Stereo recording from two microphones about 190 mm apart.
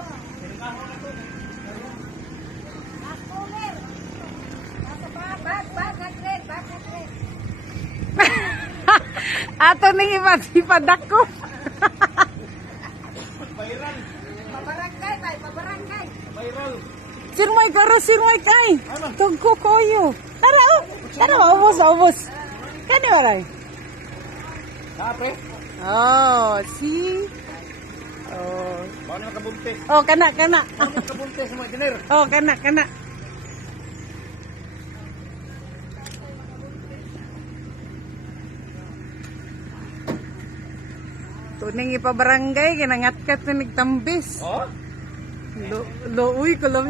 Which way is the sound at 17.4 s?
25° right (ahead or behind).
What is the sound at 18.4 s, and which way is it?
Speech, 30° right (ahead or behind).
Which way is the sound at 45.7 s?
15° right (ahead or behind).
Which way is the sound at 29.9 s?
15° right (ahead or behind).